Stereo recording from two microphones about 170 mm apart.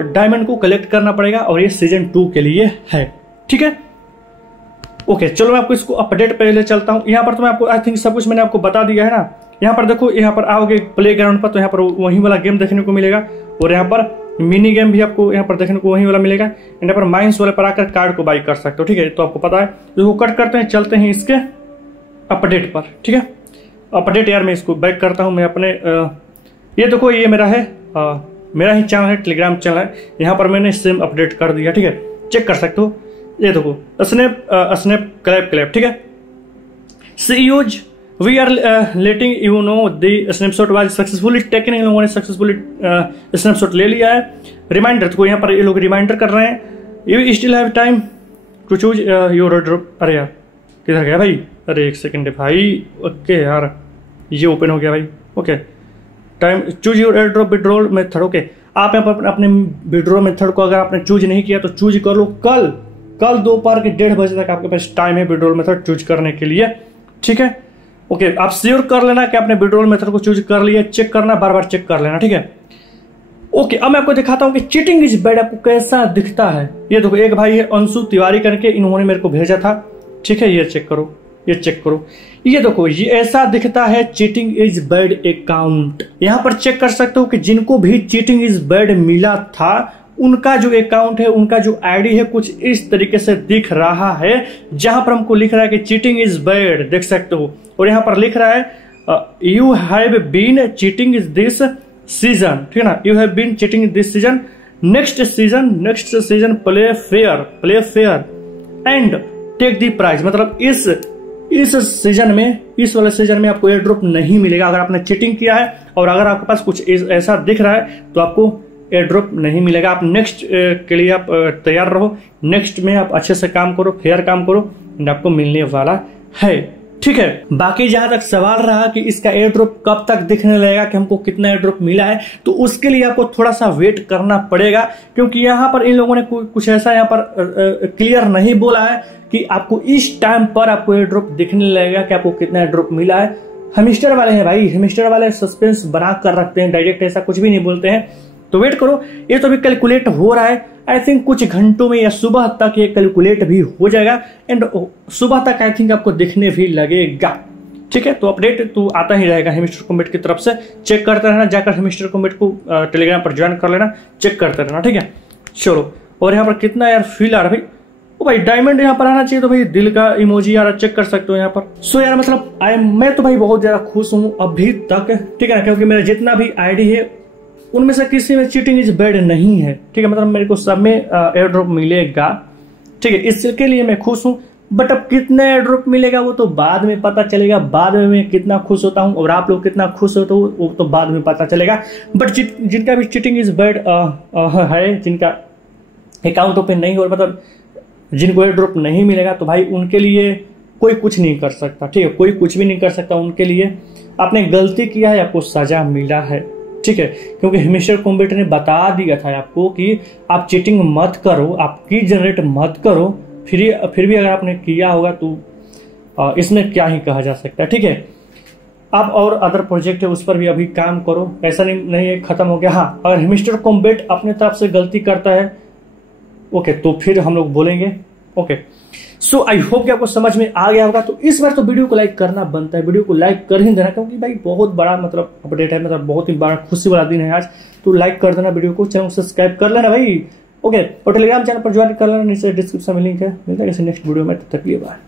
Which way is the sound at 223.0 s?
30° right (ahead or behind).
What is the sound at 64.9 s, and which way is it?
Speech, 5° right (ahead or behind).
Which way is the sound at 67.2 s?
10° left (ahead or behind).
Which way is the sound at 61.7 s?
30° right (ahead or behind).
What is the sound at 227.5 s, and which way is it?
A man's voice, 15° right (ahead or behind).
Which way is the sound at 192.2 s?
50° right (ahead or behind).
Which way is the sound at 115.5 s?
10° right (ahead or behind).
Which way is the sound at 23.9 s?
5° right (ahead or behind).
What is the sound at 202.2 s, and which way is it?
Speech, 40° right (ahead or behind).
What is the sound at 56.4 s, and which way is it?
Speech, 5° left (ahead or behind).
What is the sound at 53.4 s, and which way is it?
A man's voice, 10° left (ahead or behind).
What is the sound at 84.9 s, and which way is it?
Speech, 30° right (ahead or behind).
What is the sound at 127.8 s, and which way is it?
Speech, 45° right (ahead or behind).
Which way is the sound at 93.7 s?
10° left (ahead or behind).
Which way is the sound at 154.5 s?
5° left (ahead or behind).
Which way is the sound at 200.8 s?
15° right (ahead or behind).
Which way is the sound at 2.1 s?
40° right (ahead or behind).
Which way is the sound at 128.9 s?
25° right (ahead or behind).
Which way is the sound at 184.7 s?
15° right (ahead or behind).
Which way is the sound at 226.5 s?
30° right (ahead or behind).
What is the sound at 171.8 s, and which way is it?
Speech, 35° right (ahead or behind).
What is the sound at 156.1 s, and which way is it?
Speech, 25° right (ahead or behind).